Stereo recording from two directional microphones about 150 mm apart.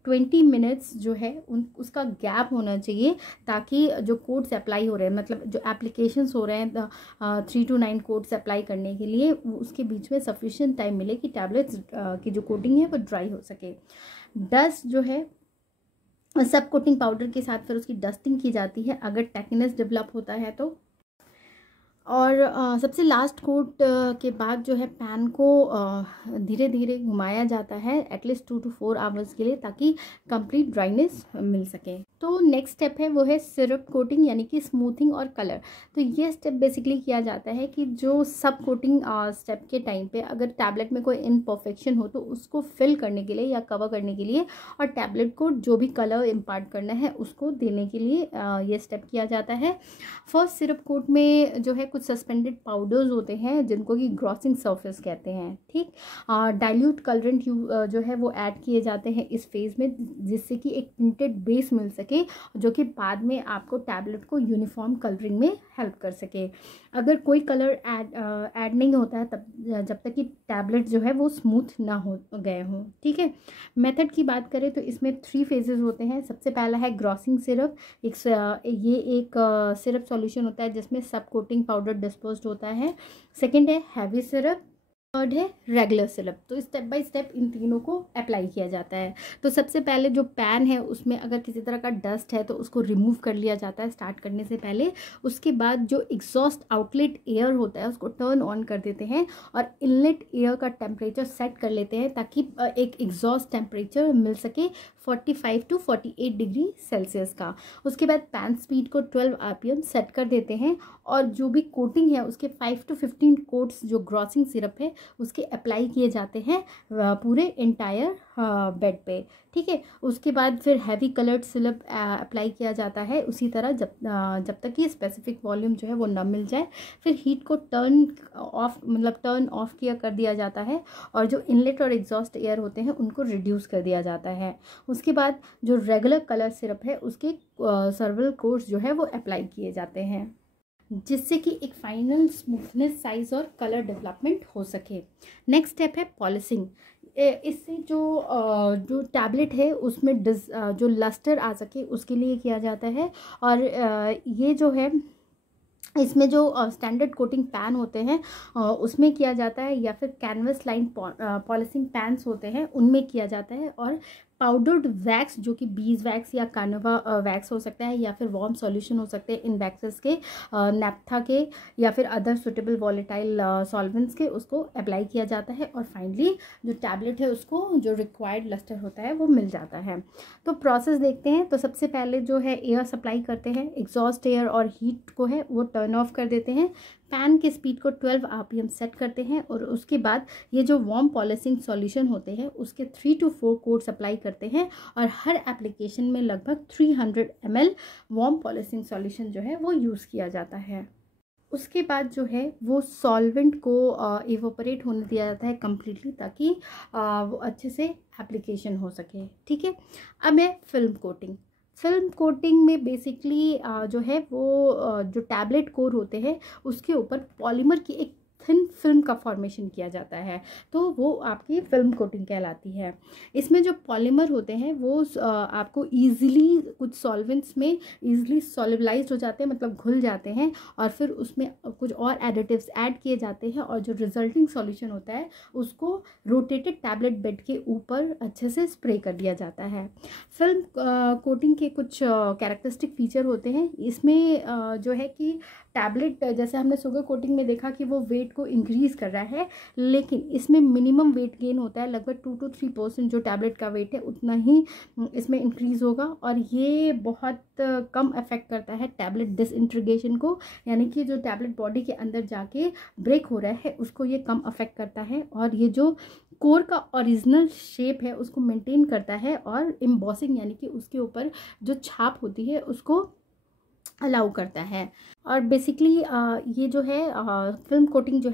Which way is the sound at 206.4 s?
20° left (ahead or behind).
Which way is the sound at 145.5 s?
55° left (ahead or behind).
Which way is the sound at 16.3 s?
25° left (ahead or behind).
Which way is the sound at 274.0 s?
25° left (ahead or behind).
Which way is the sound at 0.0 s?
25° left (ahead or behind).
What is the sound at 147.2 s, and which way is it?
A woman's voice, 5° left (ahead or behind).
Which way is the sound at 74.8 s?
20° left (ahead or behind).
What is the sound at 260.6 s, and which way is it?
Speech, 15° left (ahead or behind).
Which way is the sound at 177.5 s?
60° left (ahead or behind).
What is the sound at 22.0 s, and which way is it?
Speech, 25° left (ahead or behind).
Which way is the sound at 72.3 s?
45° left (ahead or behind).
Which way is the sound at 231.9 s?
35° left (ahead or behind).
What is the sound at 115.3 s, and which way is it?
A woman's voice, 30° left (ahead or behind).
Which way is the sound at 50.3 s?
55° left (ahead or behind).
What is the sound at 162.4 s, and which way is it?
Speech, 15° left (ahead or behind).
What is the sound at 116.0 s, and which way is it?
Speech, 30° left (ahead or behind).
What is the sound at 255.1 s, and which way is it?
Speech, 25° left (ahead or behind).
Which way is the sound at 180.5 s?
15° left (ahead or behind).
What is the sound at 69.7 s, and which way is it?
Speech, 20° left (ahead or behind).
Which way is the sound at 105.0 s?
50° left (ahead or behind).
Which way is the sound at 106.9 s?
20° left (ahead or behind).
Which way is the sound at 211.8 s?
20° left (ahead or behind).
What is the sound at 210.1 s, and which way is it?
A woman's voice, 65° left (ahead or behind).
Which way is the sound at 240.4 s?
55° left (ahead or behind).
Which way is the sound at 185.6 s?
20° left (ahead or behind).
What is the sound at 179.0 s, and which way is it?
Speech, 15° left (ahead or behind).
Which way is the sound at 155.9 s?
20° left (ahead or behind).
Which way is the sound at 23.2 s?
25° left (ahead or behind).